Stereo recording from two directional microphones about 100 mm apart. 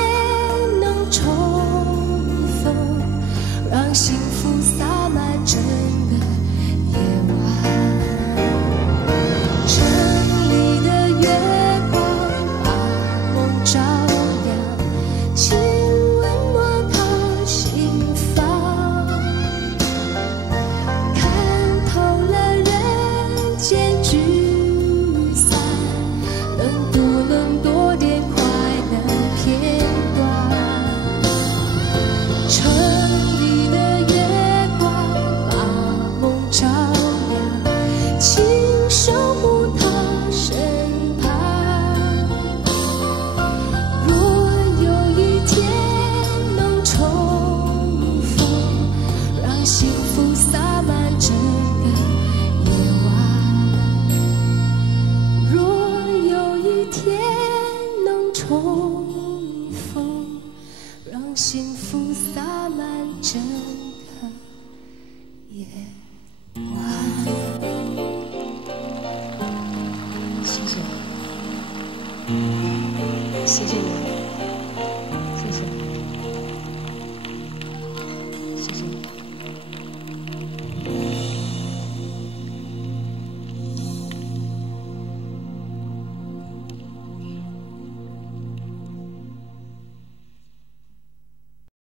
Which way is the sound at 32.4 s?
45° left (ahead or behind).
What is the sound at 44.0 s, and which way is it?
Music, 50° left (ahead or behind).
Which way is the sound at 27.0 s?
40° left (ahead or behind).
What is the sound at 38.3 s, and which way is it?
Music, 40° left (ahead or behind).